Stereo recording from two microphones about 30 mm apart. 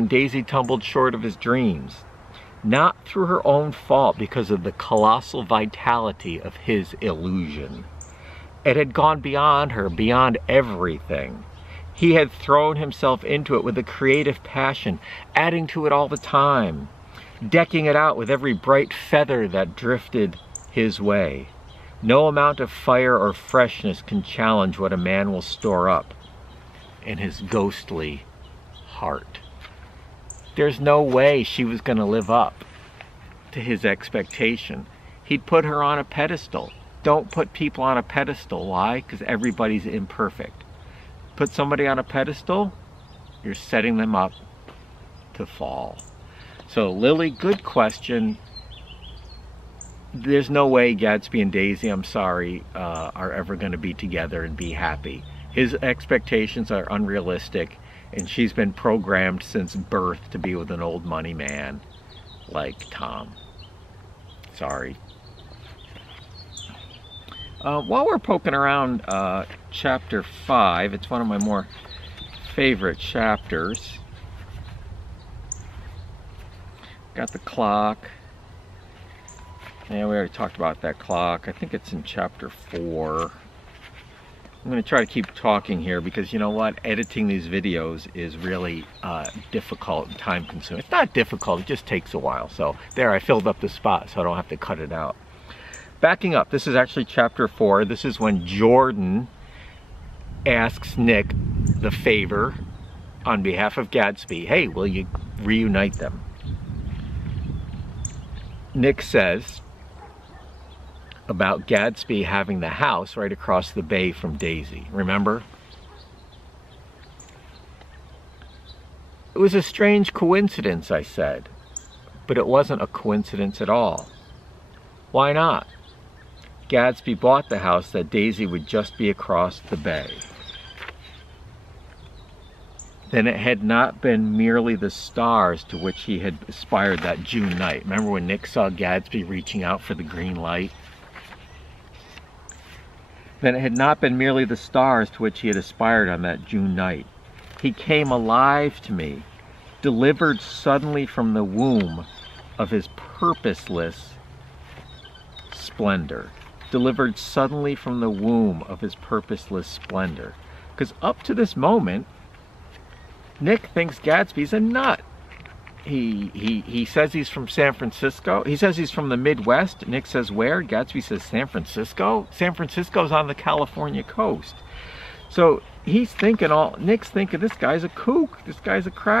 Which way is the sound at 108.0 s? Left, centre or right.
Left.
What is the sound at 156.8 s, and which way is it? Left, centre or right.
Speech, centre.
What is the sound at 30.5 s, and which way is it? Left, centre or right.
Speech, centre.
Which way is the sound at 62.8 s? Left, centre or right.
Centre.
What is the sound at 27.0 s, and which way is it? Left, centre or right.
Speech, centre.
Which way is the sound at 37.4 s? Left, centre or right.
Centre.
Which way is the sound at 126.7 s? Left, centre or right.
Centre.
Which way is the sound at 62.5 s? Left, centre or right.
Right.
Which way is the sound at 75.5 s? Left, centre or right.
Left.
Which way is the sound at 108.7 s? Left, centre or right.
Centre.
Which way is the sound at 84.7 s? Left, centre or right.
Centre.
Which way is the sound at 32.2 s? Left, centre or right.
Centre.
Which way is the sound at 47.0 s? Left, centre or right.
Centre.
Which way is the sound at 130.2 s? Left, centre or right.
Centre.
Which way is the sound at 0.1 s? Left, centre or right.
Centre.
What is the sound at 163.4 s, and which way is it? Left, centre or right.
Speech, centre.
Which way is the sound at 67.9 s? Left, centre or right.
Centre.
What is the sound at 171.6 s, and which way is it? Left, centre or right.
Speech, right.